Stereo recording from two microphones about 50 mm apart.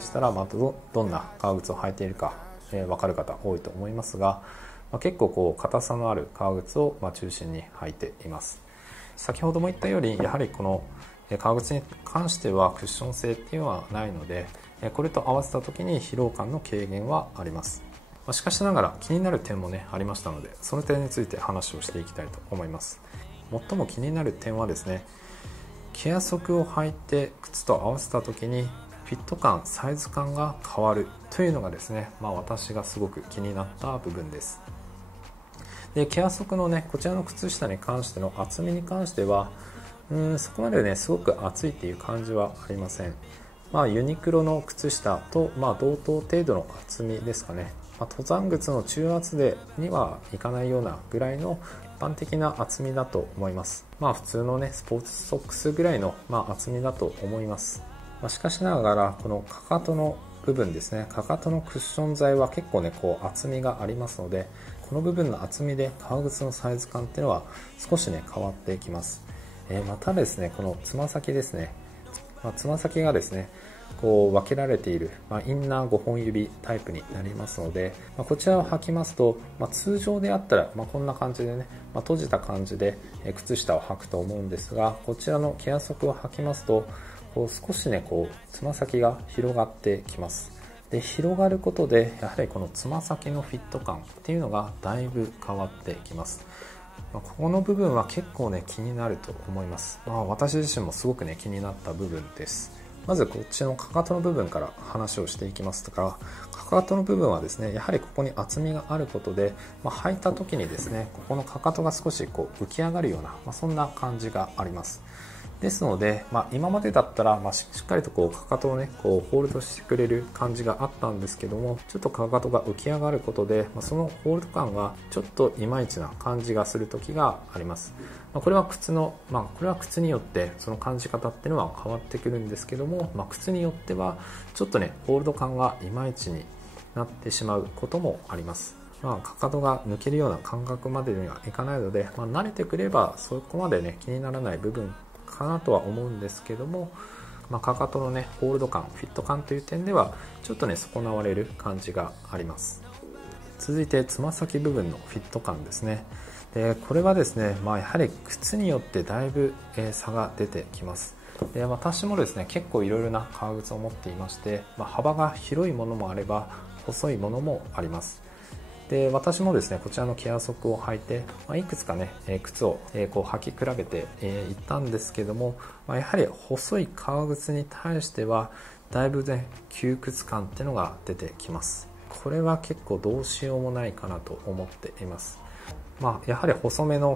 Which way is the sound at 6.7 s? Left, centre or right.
Left.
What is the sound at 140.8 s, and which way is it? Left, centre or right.
Speech, centre.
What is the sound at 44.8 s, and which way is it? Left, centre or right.
Speech, centre.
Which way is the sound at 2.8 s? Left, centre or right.
Centre.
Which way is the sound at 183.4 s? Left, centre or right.
Centre.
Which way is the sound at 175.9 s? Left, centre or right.
Left.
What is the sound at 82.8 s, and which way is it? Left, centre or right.
Speech, centre.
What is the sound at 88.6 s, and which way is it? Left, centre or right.
Speech, left.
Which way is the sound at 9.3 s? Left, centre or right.
Centre.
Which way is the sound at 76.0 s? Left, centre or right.
Centre.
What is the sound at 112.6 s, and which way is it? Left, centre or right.
Speech, centre.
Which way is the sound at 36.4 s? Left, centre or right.
Centre.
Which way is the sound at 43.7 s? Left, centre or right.
Left.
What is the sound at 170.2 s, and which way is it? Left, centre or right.
Speech, centre.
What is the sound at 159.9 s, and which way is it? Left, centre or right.
Speech, left.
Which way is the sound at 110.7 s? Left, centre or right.
Left.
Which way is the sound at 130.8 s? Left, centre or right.
Left.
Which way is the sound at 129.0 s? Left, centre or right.
Centre.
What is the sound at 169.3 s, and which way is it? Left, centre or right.
Speech, left.